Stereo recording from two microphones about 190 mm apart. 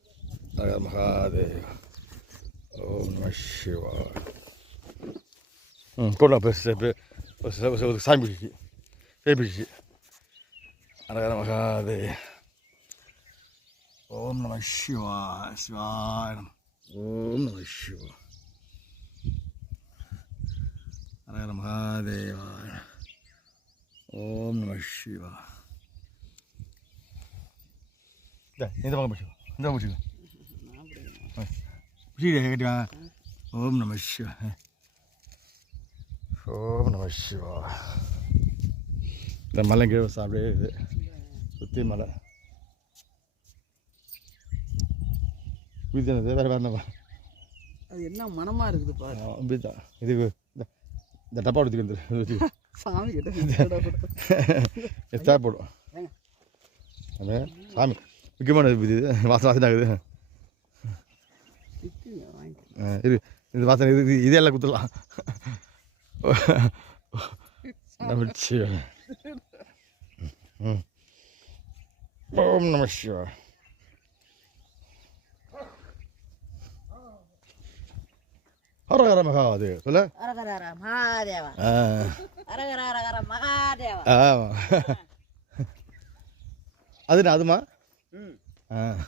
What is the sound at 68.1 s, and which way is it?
Speech, 40° right (ahead or behind).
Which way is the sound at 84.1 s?
45° right (ahead or behind).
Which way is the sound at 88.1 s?
65° right (ahead or behind).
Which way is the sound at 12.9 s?
10° left (ahead or behind).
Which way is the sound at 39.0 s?
50° right (ahead or behind).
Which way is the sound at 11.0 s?
10° left (ahead or behind).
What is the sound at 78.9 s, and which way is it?
Speech, 50° right (ahead or behind).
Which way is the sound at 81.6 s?
45° right (ahead or behind).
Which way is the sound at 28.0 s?
15° left (ahead or behind).